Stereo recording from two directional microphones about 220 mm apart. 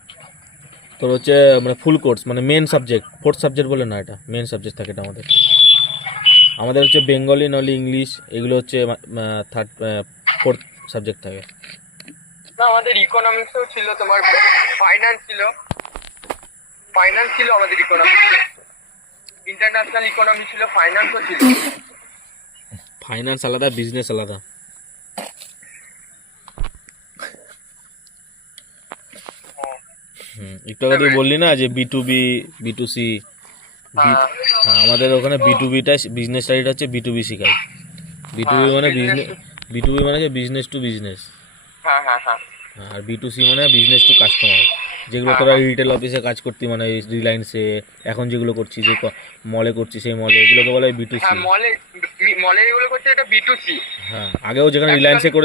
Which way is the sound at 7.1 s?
50° left (ahead or behind).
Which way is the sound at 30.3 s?
35° left (ahead or behind).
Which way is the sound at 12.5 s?
25° left (ahead or behind).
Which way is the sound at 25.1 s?
35° right (ahead or behind).